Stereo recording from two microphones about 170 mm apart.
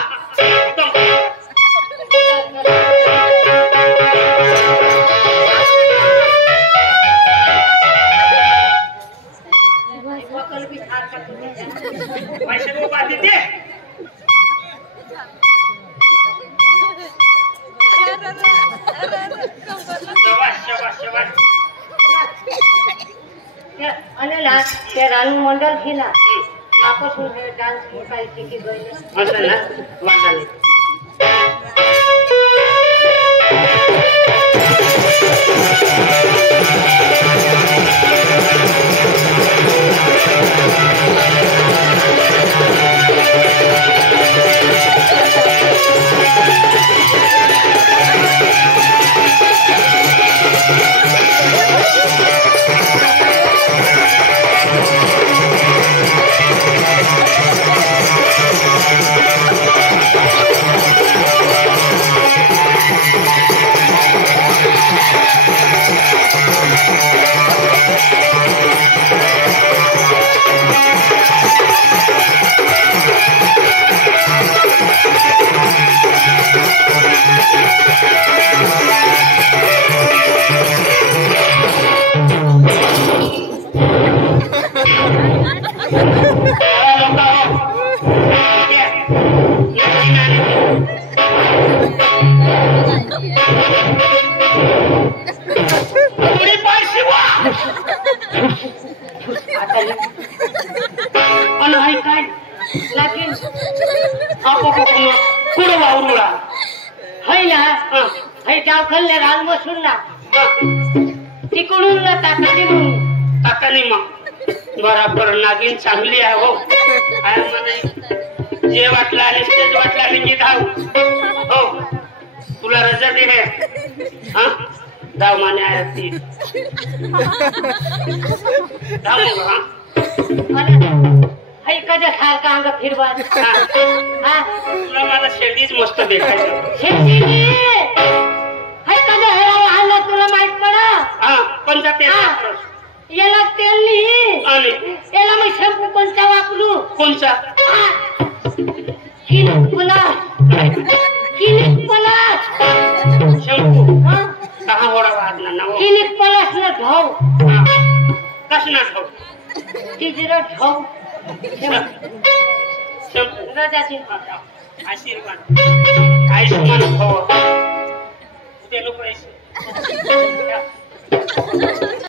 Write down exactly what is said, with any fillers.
मंडल थी ना आपस में डांस मोटाई सीखी गई मंडल ना मंडल लेकिन आप कुड़वा उड़वा है ना है जाओ खल ले राल में सुनना तिकुडून ना ताकनी मग ताकनी मग बराबर नागिन चांगली आहे हो आहे म्हणे जे वाटला आणि तेच वाटला आणि धाव हो तुला रजा दे रे हां धाव माने आहे ती धाव हां हाय कदा सारखा अंग फिरवा हां तुला मला शेंडीच मस्त देखायचं शेंडी हाय कदा हेरावा आला तुला माहित पडा हां कोणता तेल याला तेल नाही आणि याला मी शॅम्पू कोणता वापरू कोणता किन प्लस किन प्लस शॅम्पू हां कहां होडा वागना ना किन प्लस न धाव कसना धाव तिजरा धाव राजाची आशीर्वाद आयुष्मान भव ते लोक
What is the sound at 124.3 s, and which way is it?
A man's voice, 45° left (ahead or behind).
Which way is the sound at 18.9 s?
70° right (ahead or behind).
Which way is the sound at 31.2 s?
45° left (ahead or behind).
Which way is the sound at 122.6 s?
45° left (ahead or behind).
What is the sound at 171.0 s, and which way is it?
Speech, 50° left (ahead or behind).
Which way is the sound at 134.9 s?
45° left (ahead or behind).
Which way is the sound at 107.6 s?
45° left (ahead or behind).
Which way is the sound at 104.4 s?
45° left (ahead or behind).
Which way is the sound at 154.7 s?
45° left (ahead or behind).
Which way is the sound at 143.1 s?
50° left (ahead or behind).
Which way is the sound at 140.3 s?
50° left (ahead or behind).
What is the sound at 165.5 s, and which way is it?
Speech, 45° left (ahead or behind).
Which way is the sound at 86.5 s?
50° left (ahead or behind).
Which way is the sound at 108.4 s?
45° left (ahead or behind).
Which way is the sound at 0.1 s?
45° left (ahead or behind).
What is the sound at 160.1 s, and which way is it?
A woman's voice, 45° left (ahead or behind).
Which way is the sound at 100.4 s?
15° right (ahead or behind).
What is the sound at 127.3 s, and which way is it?
Speech, 10° right (ahead or behind).